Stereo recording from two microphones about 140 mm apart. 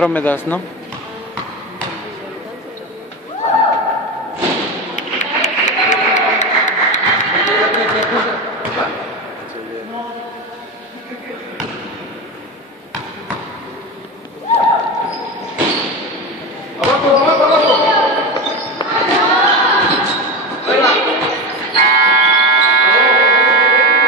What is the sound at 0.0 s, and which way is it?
Speech, 10° left (ahead or behind).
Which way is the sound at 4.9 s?
60° left (ahead or behind).